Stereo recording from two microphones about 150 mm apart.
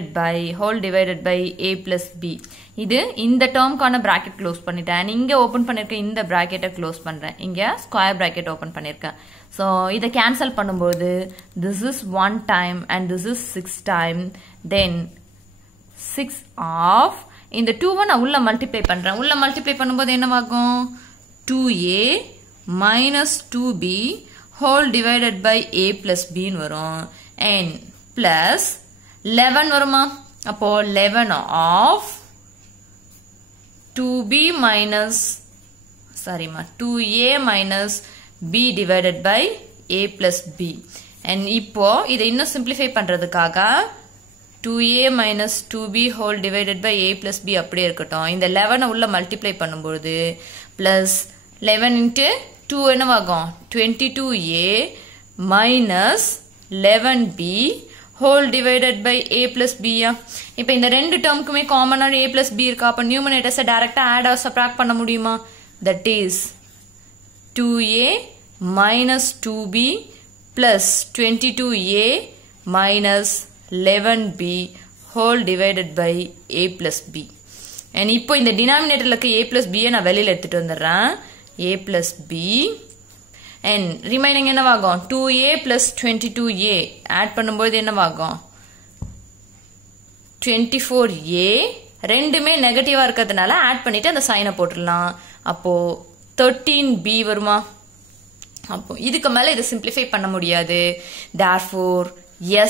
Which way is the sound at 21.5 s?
15° right (ahead or behind).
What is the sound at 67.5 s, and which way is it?
A woman's voice, 15° right (ahead or behind).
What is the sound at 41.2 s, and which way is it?
Speech, 15° right (ahead or behind).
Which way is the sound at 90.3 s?
15° right (ahead or behind).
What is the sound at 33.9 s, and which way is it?
Speech, 15° right (ahead or behind).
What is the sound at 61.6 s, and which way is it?
A woman's voice, 15° right (ahead or behind).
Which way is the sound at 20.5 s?
15° right (ahead or behind).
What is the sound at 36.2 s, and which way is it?
Speech, 15° right (ahead or behind).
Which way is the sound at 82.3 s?
15° right (ahead or behind).